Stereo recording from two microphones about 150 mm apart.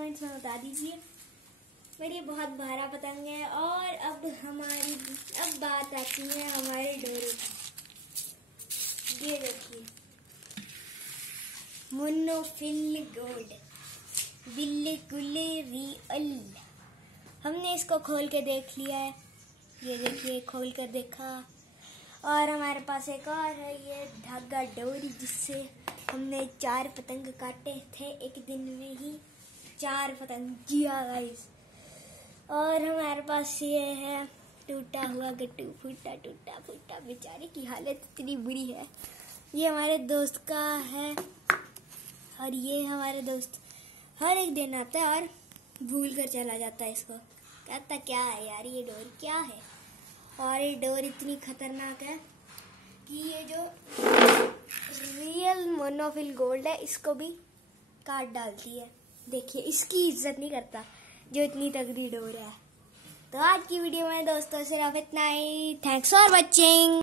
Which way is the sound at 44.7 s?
45° right (ahead or behind).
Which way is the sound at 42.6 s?
30° right (ahead or behind).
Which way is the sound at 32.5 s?
30° right (ahead or behind).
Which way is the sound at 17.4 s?
35° right (ahead or behind).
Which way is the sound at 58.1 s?
25° right (ahead or behind).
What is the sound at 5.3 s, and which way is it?
A child's voice, 45° right (ahead or behind).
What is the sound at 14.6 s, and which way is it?
Child singing, 35° right (ahead or behind).